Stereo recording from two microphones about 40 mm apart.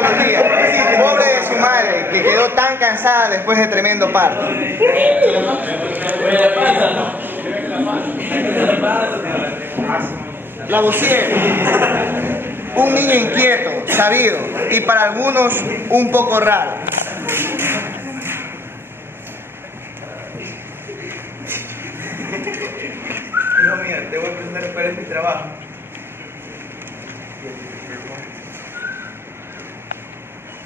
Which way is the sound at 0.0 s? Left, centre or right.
Right.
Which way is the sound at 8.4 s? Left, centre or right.
Right.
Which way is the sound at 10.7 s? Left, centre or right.
Right.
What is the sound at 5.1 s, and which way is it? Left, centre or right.
A man's voice, right.